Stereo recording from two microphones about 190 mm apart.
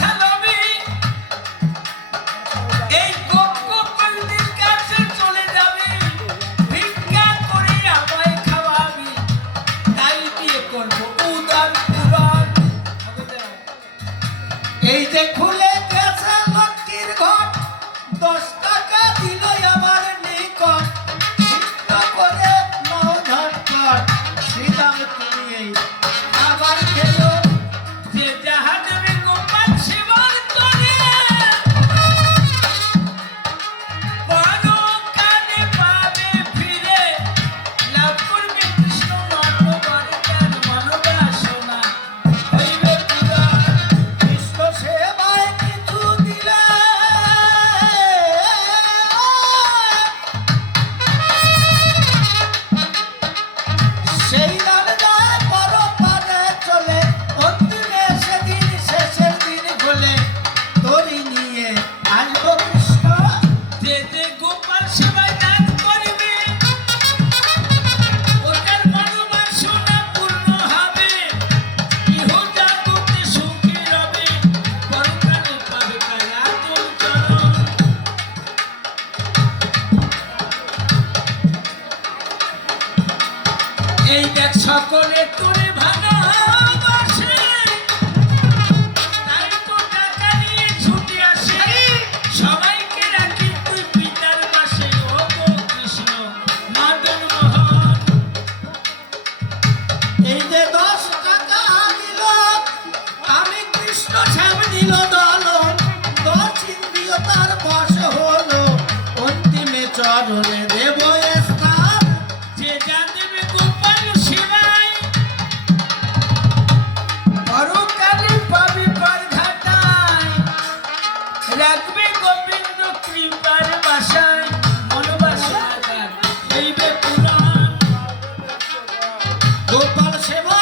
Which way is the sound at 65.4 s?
35° right (ahead or behind).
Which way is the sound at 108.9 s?
70° right (ahead or behind).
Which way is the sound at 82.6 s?
65° right (ahead or behind).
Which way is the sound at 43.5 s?
60° right (ahead or behind).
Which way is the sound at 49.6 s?
60° right (ahead or behind).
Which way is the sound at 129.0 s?
65° right (ahead or behind).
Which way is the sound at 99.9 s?
65° right (ahead or behind).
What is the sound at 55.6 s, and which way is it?
Music, 60° right (ahead or behind).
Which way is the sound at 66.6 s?
65° right (ahead or behind).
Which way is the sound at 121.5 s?
65° right (ahead or behind).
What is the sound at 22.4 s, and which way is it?
Music, 65° right (ahead or behind).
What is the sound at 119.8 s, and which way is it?
Music, 65° right (ahead or behind).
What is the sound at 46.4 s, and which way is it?
Music, 60° right (ahead or behind).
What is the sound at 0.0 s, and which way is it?
Music, 60° right (ahead or behind).